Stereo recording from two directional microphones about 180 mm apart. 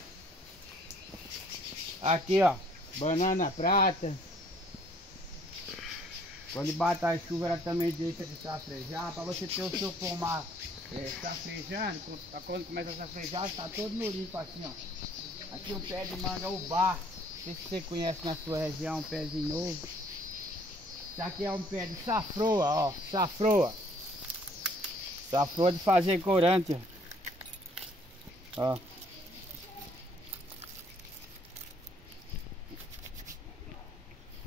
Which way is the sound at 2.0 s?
35° right (ahead or behind).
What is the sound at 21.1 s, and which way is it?
Speech, 15° right (ahead or behind).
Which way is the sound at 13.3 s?
25° right (ahead or behind).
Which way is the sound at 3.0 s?
40° left (ahead or behind).